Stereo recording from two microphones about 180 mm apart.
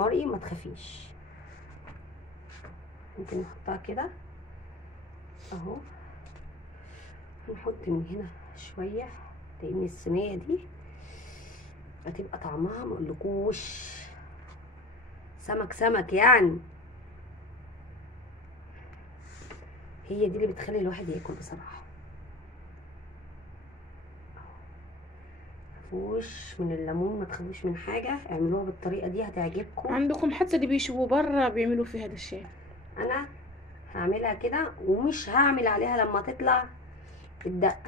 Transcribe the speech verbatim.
ما تخافيش. ممكن نحطها كده اهو، نحط من هنا شويه لان الصينيه دي هتبقى طعمها مقولكوش سمك سمك يعني. هي دي اللي بتخلي الواحد ياكل بصراحه. متخافوش من الليمون، ما تخافوش من حاجه، اعملوها بالطريقه دي هتعجبكم. عندكم حتى اللي بيشوفوا بره بيعملوا في هذا الشيء. انا هعملها كده ومش هعمل عليها لما تطلع الدقه.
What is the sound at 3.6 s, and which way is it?
Speech, 50° left (ahead or behind).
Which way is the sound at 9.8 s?
40° left (ahead or behind).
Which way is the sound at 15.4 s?
45° left (ahead or behind).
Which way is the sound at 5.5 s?
40° left (ahead or behind).